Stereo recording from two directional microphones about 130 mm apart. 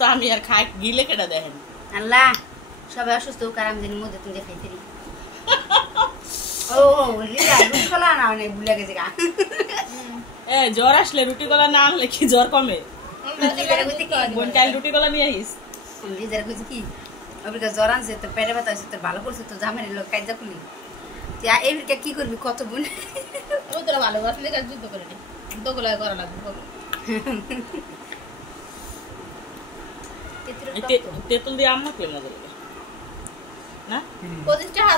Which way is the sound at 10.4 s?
35° left (ahead or behind).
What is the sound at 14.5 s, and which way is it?
Speech, 25° left (ahead or behind).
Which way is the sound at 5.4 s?
40° left (ahead or behind).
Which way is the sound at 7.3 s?
45° left (ahead or behind).